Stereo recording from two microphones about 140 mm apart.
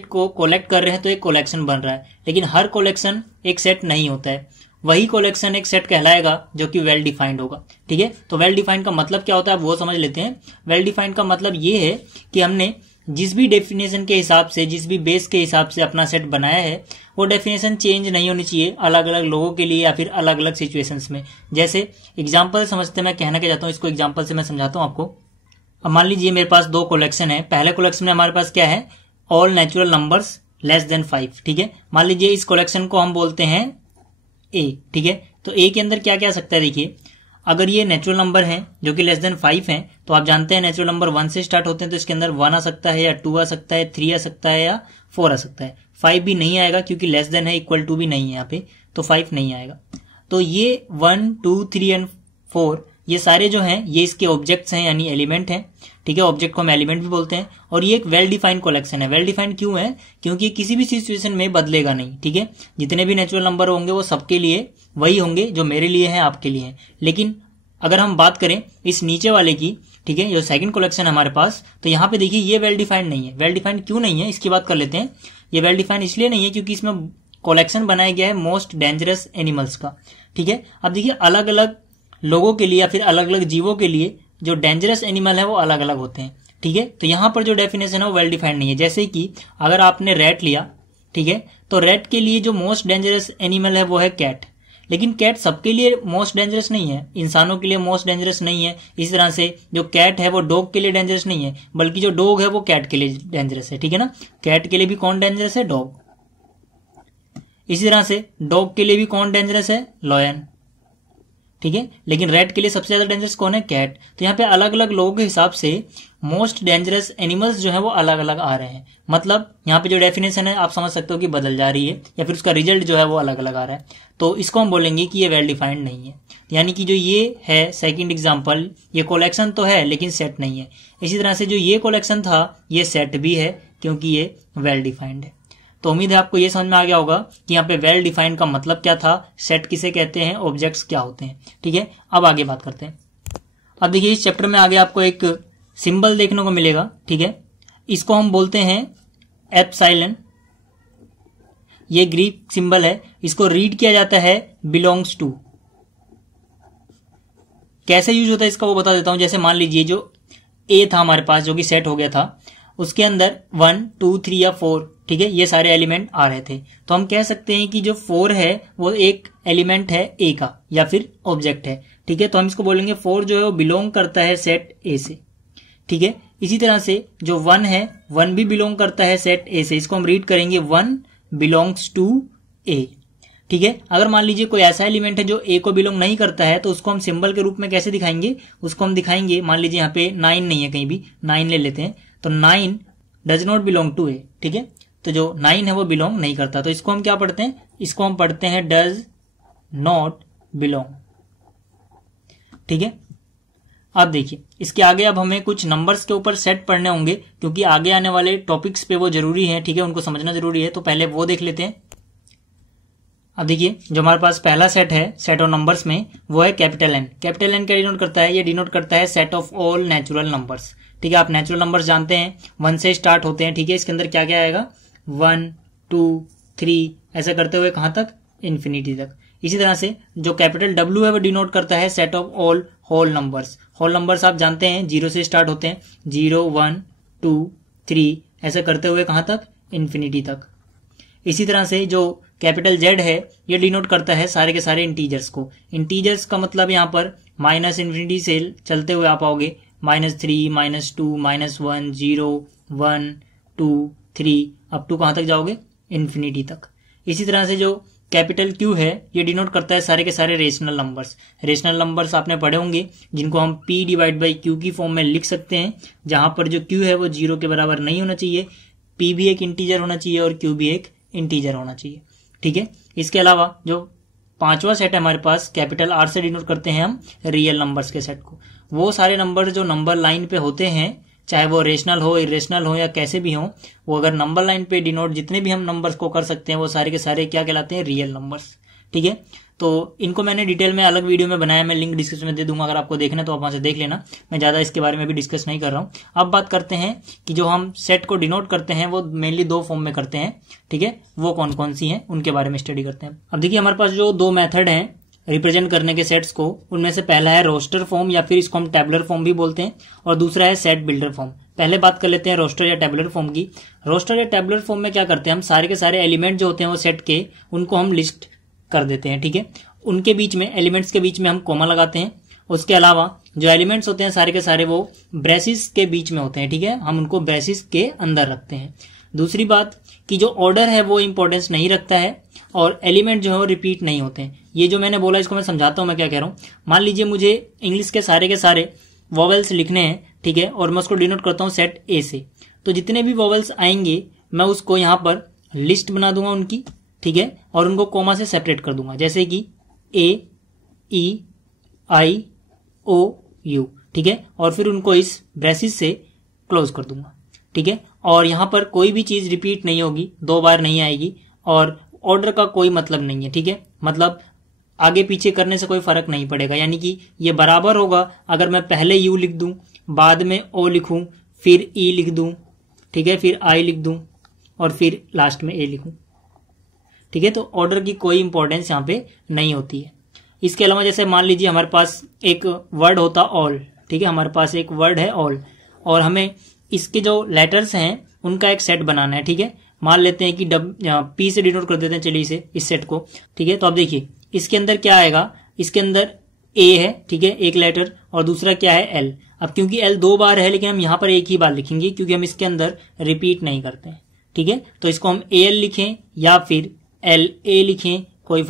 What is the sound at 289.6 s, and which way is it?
Speech, 45° right (ahead or behind).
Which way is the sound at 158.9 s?
40° right (ahead or behind).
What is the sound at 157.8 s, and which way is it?
Speech, 45° right (ahead or behind).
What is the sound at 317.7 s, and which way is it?
Speech, 45° right (ahead or behind).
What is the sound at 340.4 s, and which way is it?
Speech, 45° right (ahead or behind).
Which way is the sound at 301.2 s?
45° right (ahead or behind).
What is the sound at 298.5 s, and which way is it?
Speech, 45° right (ahead or behind).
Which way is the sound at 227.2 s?
55° right (ahead or behind).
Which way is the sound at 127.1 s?
50° right (ahead or behind).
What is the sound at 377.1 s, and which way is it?
Speech, 55° right (ahead or behind).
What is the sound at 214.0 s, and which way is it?
A woman's voice, 50° right (ahead or behind).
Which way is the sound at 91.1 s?
50° right (ahead or behind).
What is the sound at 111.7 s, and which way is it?
Speech, 50° right (ahead or behind).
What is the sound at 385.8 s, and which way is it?
Speech, 50° right (ahead or behind).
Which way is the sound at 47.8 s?
40° right (ahead or behind).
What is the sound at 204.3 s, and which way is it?
Speech, 40° right (ahead or behind).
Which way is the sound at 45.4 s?
55° right (ahead or behind).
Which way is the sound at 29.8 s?
65° right (ahead or behind).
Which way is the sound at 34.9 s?
45° right (ahead or behind).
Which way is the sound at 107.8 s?
50° right (ahead or behind).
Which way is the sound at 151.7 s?
50° right (ahead or behind).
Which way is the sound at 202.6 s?
45° right (ahead or behind).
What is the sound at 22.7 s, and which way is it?
Speech, 45° right (ahead or behind).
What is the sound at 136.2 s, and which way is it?
Speech, 45° right (ahead or behind).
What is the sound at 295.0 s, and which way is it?
Speech, 45° right (ahead or behind).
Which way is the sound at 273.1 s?
55° right (ahead or behind).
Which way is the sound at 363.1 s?
50° right (ahead or behind).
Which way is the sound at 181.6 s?
50° right (ahead or behind).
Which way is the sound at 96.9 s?
55° right (ahead or behind).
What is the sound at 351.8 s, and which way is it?
Speech, 50° right (ahead or behind).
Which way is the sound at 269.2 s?
45° right (ahead or behind).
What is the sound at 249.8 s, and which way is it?
Speech, 55° right (ahead or behind).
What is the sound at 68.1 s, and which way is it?
Speech, 50° right (ahead or behind).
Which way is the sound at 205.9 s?
40° right (ahead or behind).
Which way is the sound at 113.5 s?
45° right (ahead or behind).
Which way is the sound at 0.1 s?
45° right (ahead or behind).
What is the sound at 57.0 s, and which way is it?
A man's voice, 45° right (ahead or behind).